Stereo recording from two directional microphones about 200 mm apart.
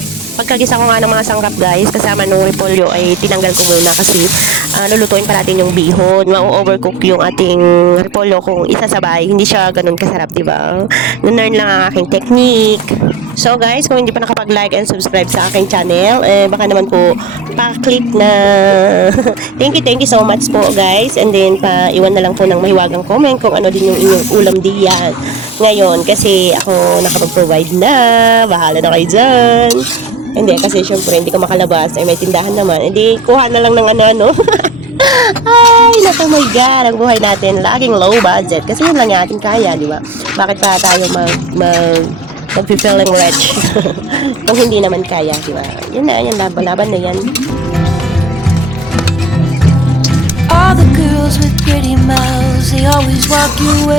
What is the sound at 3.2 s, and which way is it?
Speech, 50° right (ahead or behind).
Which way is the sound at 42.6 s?
40° right (ahead or behind).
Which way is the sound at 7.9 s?
60° right (ahead or behind).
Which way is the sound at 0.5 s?
45° right (ahead or behind).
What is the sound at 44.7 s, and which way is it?
Speech, 25° right (ahead or behind).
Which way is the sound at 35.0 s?
20° right (ahead or behind).